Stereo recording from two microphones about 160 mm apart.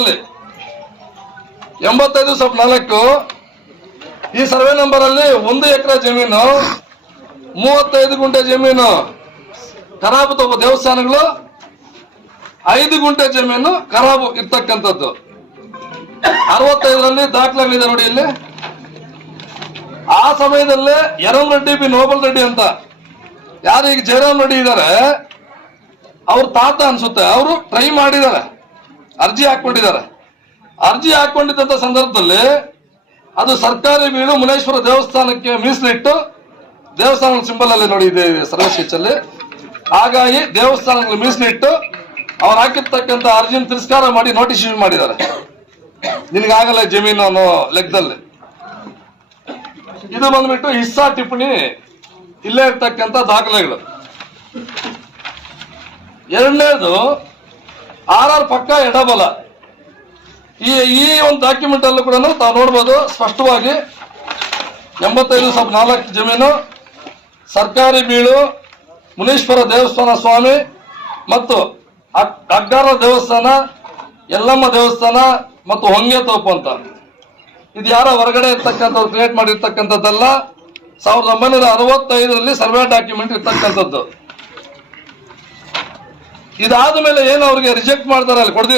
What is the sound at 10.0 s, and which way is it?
A man's voice, 15° left (ahead or behind).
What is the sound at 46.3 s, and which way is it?
A man's voice, 20° left (ahead or behind).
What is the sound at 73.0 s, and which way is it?
A man's voice, 15° left (ahead or behind).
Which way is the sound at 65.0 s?
20° left (ahead or behind).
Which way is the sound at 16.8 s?
15° left (ahead or behind).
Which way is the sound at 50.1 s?
15° left (ahead or behind).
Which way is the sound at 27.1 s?
15° left (ahead or behind).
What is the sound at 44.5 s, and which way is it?
Speech, 20° left (ahead or behind).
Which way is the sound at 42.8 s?
15° left (ahead or behind).